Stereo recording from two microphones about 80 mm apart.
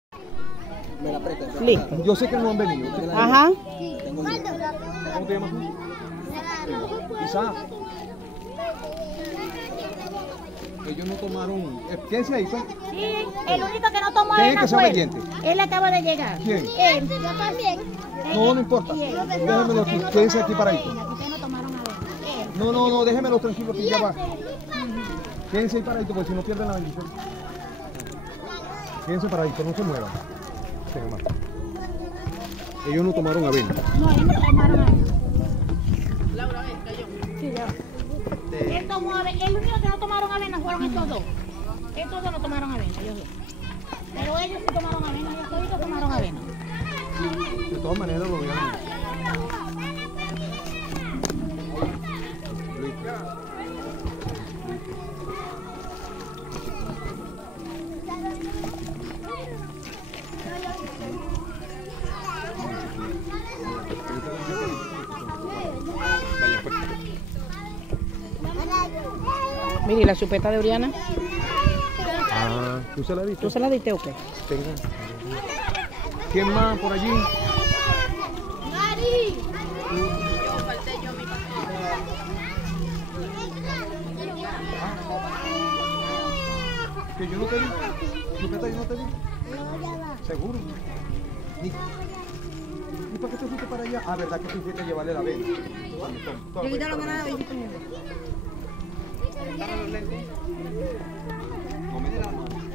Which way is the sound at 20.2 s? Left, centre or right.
Right.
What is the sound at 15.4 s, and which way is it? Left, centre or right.
A child's voice, right.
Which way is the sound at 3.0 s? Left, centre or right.
Right.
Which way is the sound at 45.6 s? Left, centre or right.
Left.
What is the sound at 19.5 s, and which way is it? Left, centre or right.
A child's voice, right.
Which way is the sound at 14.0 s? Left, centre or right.
Centre.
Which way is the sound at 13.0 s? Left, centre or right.
Right.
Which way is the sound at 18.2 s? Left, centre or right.
Right.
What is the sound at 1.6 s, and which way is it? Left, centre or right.
A child's voice, right.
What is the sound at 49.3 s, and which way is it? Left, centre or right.
Music, centre.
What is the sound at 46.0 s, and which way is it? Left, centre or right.
Speech, centre.